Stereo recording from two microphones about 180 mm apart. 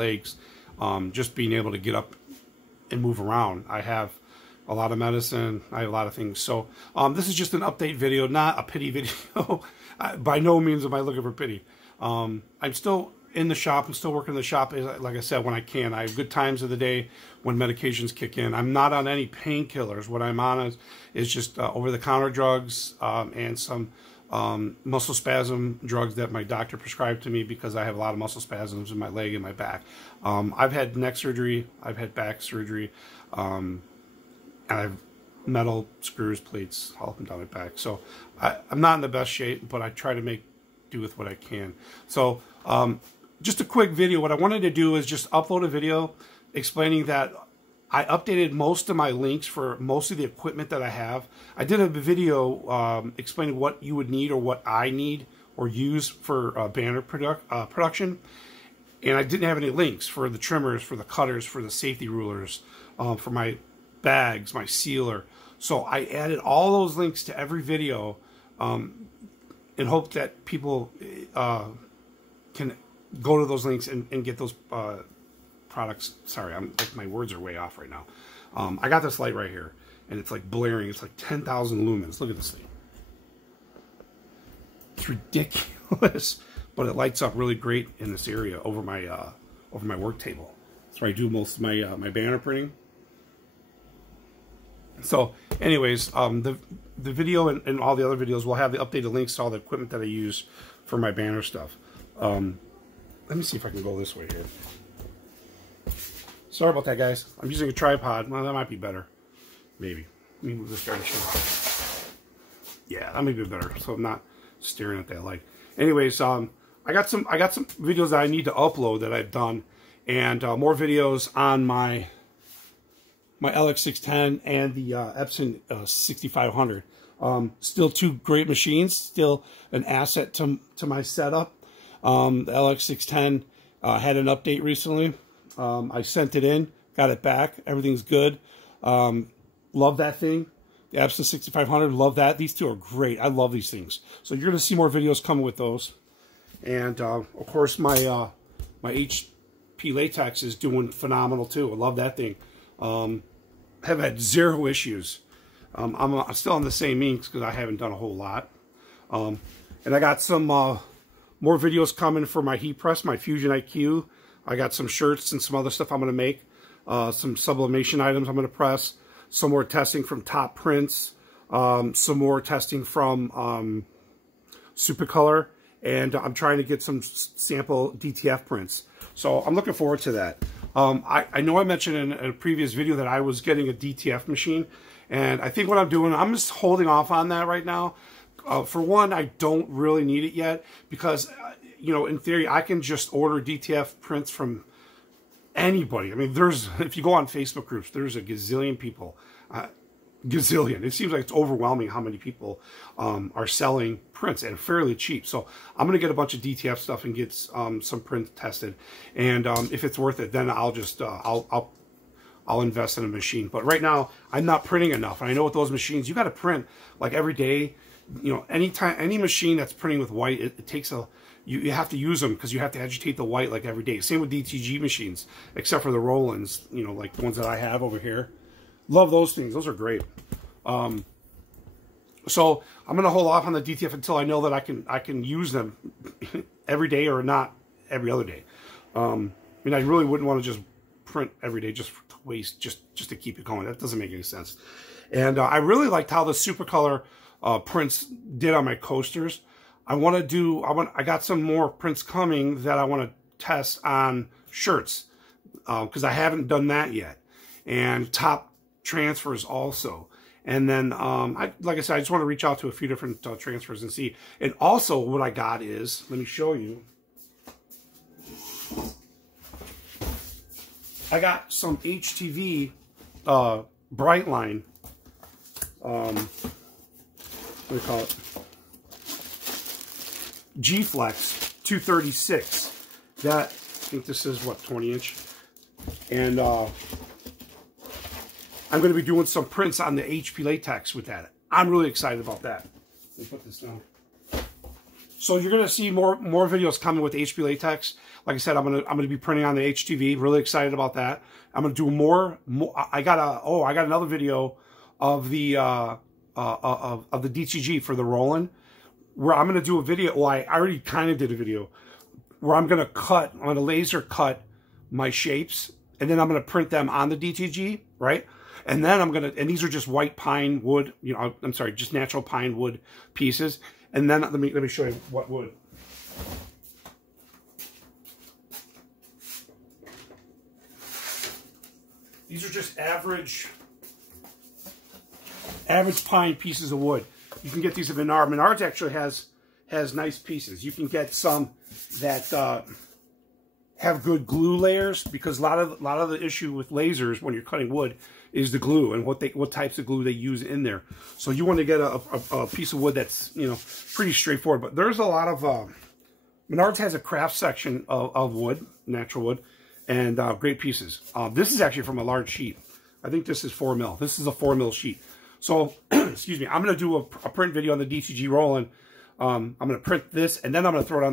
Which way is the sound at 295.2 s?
35° left (ahead or behind).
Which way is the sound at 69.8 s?
Centre (ahead or behind).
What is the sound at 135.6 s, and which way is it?
Speech, 25° left (ahead or behind).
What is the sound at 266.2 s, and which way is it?
Speech, 15° left (ahead or behind).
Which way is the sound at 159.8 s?
10° right (ahead or behind).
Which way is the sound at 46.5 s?
Centre (ahead or behind).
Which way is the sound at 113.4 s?
5° left (ahead or behind).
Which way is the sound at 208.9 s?
5° left (ahead or behind).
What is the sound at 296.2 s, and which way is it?
Speech, centre (ahead or behind).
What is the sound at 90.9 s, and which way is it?
Speech, 45° left (ahead or behind).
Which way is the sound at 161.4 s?
5° right (ahead or behind).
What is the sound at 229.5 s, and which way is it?
Speech, 10° left (ahead or behind).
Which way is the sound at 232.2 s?
Centre (ahead or behind).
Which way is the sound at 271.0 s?
45° left (ahead or behind).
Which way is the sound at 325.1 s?
35° right (ahead or behind).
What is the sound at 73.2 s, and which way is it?
Speech, centre (ahead or behind).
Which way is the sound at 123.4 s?
40° left (ahead or behind).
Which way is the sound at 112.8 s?
15° left (ahead or behind).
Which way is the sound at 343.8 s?
20° left (ahead or behind).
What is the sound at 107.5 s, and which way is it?
Speech, centre (ahead or behind).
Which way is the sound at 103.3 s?
25° right (ahead or behind).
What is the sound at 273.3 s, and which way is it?
Speech, 5° right (ahead or behind).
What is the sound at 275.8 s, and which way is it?
Speech, 10° left (ahead or behind).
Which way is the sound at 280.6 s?
15° left (ahead or behind).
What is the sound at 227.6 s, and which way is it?
Speech, 35° left (ahead or behind).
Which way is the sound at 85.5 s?
10° left (ahead or behind).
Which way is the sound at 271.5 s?
30° left (ahead or behind).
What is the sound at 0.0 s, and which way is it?
Speech, centre (ahead or behind).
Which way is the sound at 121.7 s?
30° left (ahead or behind).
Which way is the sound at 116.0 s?
10° left (ahead or behind).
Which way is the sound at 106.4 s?
30° right (ahead or behind).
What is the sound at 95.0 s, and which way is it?
Speech, centre (ahead or behind).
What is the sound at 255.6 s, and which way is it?
Speech, centre (ahead or behind).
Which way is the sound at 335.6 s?
35° right (ahead or behind).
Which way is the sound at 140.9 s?
35° left (ahead or behind).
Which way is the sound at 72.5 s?
Centre (ahead or behind).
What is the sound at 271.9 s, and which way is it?
Speech, 15° left (ahead or behind).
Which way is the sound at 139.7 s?
30° left (ahead or behind).